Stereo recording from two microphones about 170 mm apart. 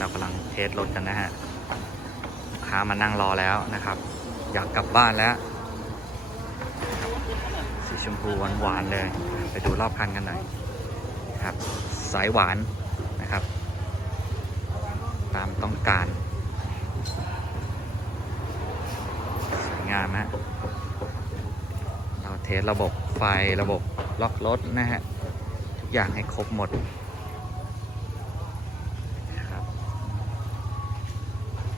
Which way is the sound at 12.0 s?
15° left (ahead or behind).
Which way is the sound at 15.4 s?
20° left (ahead or behind).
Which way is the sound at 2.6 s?
10° left (ahead or behind).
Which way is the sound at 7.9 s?
15° left (ahead or behind).